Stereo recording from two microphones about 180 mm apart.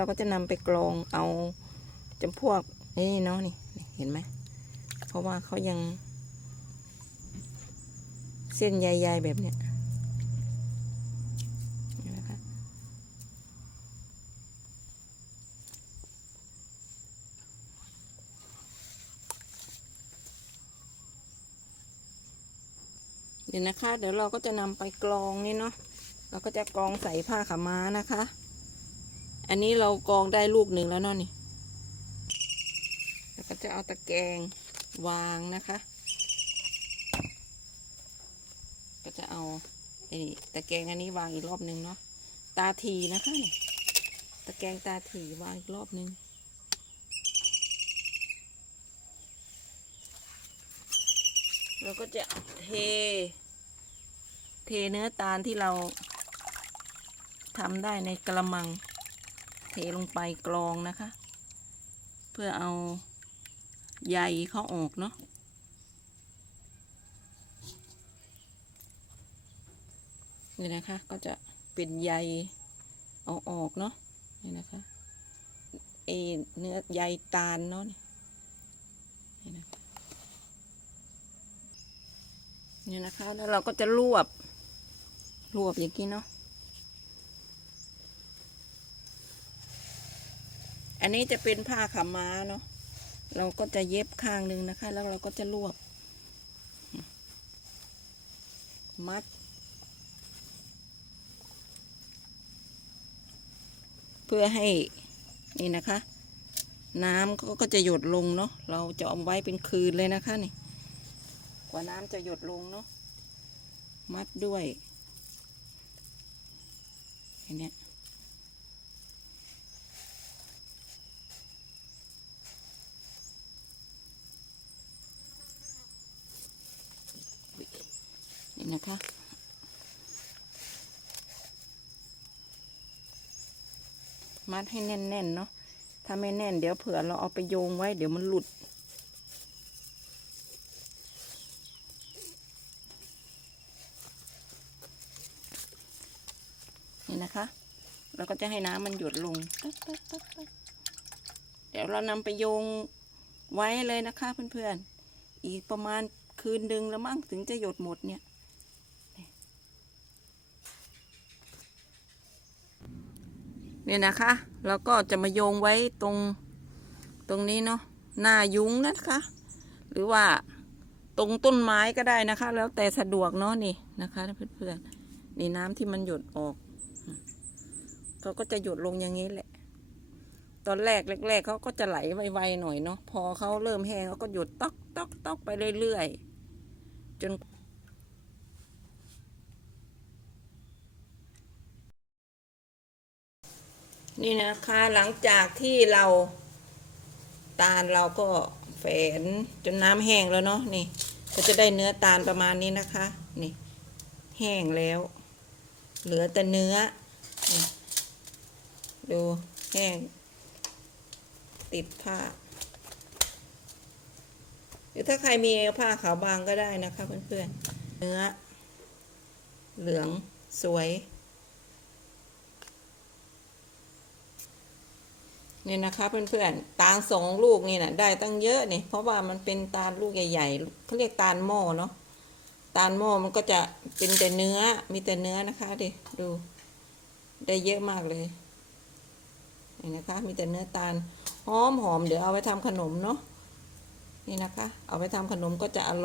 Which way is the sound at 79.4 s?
30° left (ahead or behind).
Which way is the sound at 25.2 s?
10° left (ahead or behind).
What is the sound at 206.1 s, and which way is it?
A woman's voice, 40° left (ahead or behind).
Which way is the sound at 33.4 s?
45° left (ahead or behind).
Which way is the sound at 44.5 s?
45° left (ahead or behind).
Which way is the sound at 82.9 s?
35° left (ahead or behind).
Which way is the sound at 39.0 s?
35° left (ahead or behind).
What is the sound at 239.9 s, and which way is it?
A woman's voice, 30° left (ahead or behind).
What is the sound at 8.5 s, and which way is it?
Speech, 10° left (ahead or behind).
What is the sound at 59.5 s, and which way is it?
Speech, centre (ahead or behind).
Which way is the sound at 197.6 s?
40° left (ahead or behind).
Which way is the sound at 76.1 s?
30° left (ahead or behind).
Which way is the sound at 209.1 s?
30° left (ahead or behind).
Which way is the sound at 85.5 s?
30° left (ahead or behind).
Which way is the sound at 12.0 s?
15° left (ahead or behind).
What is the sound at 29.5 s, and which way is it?
Speech, 30° left (ahead or behind).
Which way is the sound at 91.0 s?
45° left (ahead or behind).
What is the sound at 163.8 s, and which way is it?
A woman's voice, 10° right (ahead or behind).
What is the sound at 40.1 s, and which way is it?
Speech, 35° left (ahead or behind).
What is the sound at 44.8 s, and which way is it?
Speech, 45° left (ahead or behind).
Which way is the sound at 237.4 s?
30° left (ahead or behind).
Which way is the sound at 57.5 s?
10° right (ahead or behind).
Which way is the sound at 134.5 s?
5° left (ahead or behind).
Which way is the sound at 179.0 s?
15° right (ahead or behind).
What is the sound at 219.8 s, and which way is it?
A woman's voice, 40° left (ahead or behind).